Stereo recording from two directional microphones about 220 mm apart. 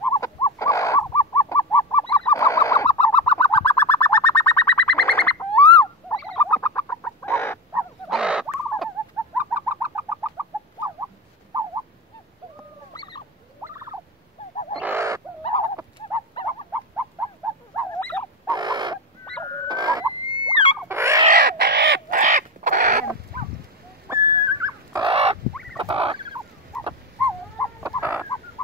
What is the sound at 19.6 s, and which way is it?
Frog, 20° right (ahead or behind).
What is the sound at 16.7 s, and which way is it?
Frog, 10° right (ahead or behind).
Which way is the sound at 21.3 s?
45° right (ahead or behind).